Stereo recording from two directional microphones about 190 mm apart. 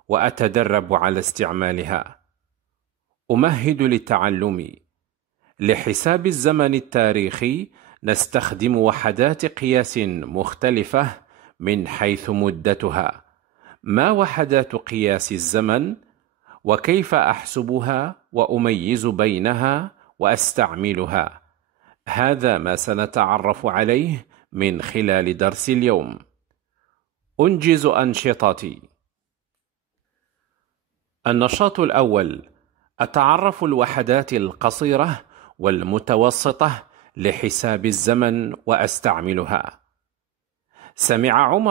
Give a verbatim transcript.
وأتدرب على استعمالها. أمهد للتعلم. لحساب الزمن التاريخي نستخدم وحدات قياس مختلفة من حيث مدتها. ما وحدات قياس الزمن؟ وكيف أحسبها وأميز بينها وأستعملها؟ هذا ما سنتعرف عليه من خلال درس اليوم. أنجز أنشطتي. النشاط الأول: أتعرف الوحدات القصيرة والمتوسطة لحساب الزمن وأستعملها. سمع عمر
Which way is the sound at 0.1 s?
40° right (ahead or behind).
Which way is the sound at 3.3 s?
45° right (ahead or behind).